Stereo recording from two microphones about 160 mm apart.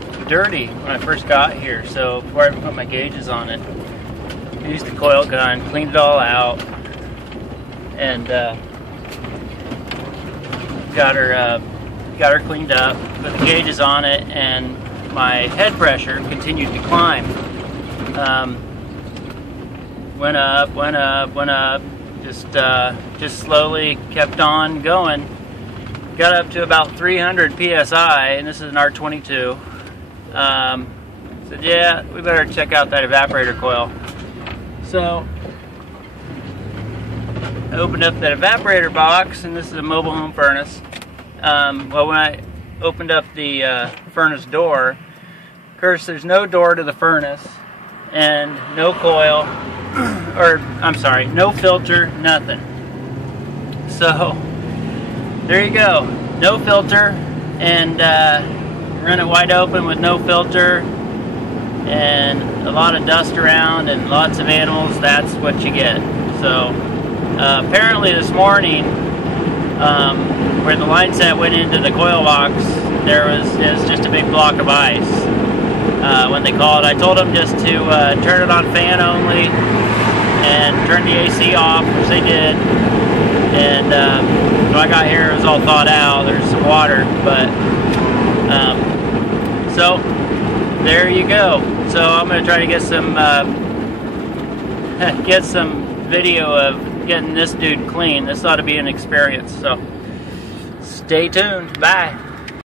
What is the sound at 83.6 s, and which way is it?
Vehicle, 15° left (ahead or behind).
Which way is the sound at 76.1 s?
15° left (ahead or behind).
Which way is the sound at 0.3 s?
15° left (ahead or behind).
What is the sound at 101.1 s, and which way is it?
Speech, 15° left (ahead or behind).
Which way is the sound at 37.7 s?
20° left (ahead or behind).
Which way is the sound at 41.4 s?
10° left (ahead or behind).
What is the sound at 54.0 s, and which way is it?
Speech, 15° left (ahead or behind).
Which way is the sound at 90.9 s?
15° left (ahead or behind).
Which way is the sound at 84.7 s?
15° left (ahead or behind).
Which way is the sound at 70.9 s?
15° left (ahead or behind).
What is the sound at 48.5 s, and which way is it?
Speech, 40° left (ahead or behind).